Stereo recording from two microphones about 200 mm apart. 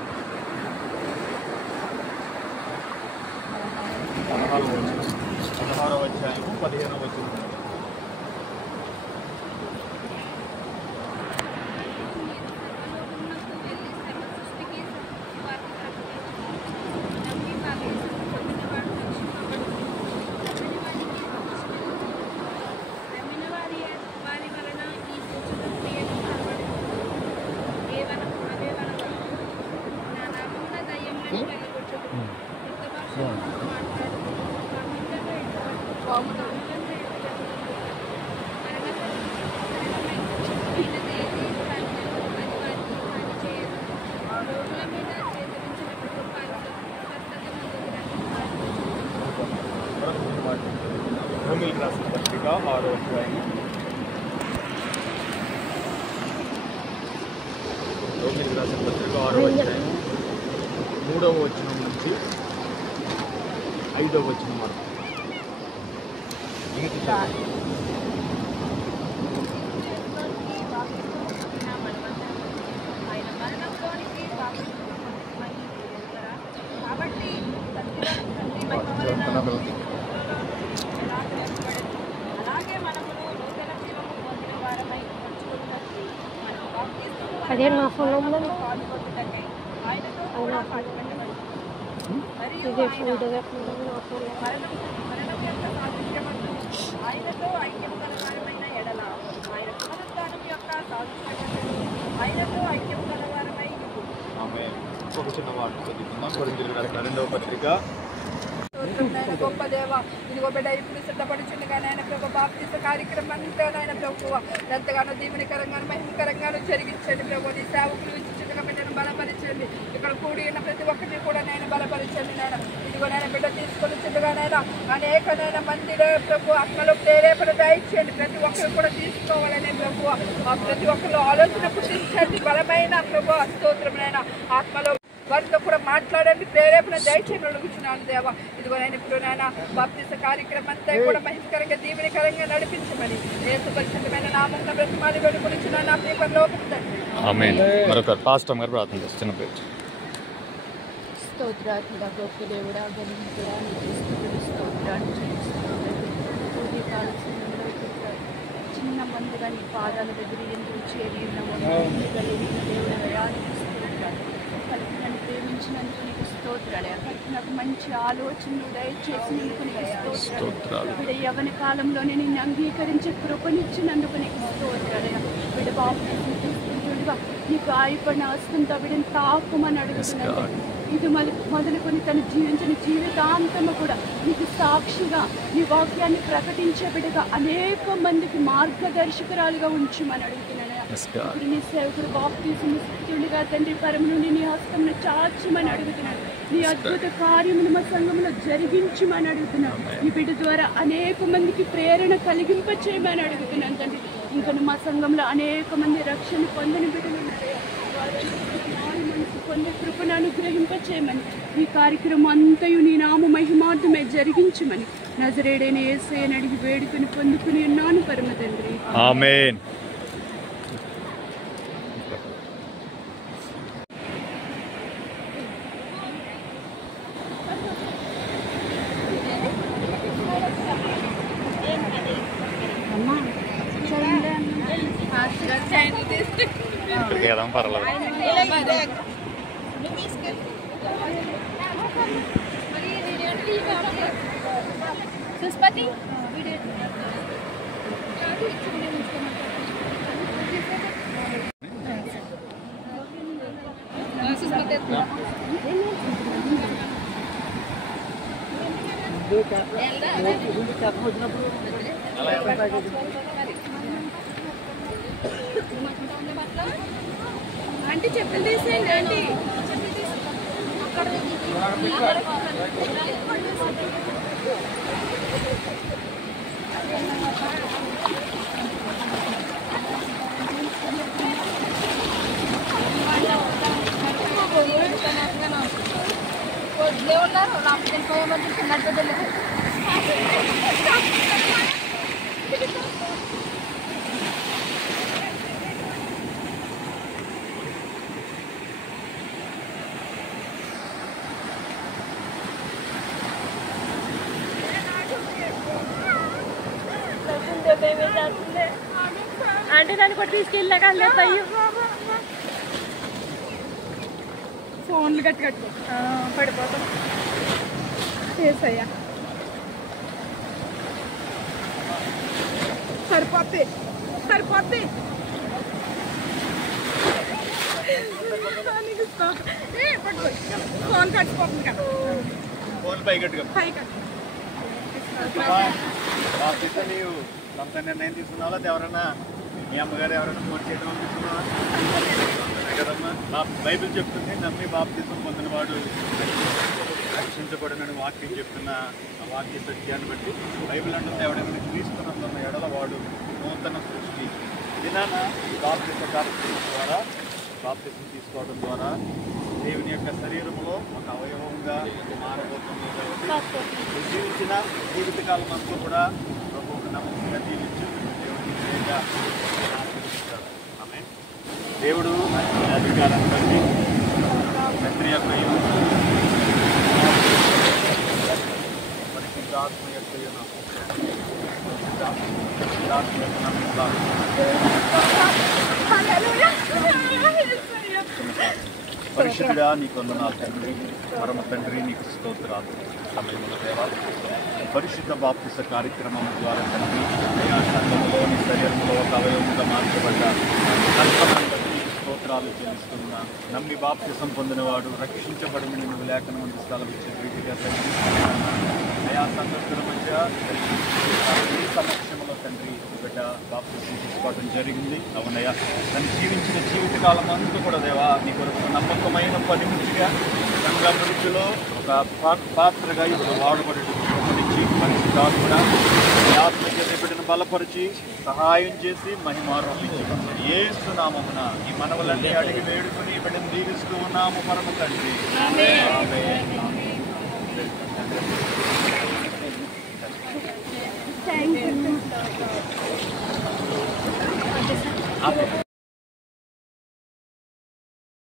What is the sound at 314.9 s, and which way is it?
Speech, 45° right (ahead or behind).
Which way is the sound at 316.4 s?
15° left (ahead or behind).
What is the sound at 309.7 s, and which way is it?
Speech, 20° left (ahead or behind).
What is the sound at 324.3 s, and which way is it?
Speech, 55° right (ahead or behind).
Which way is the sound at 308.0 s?
25° right (ahead or behind).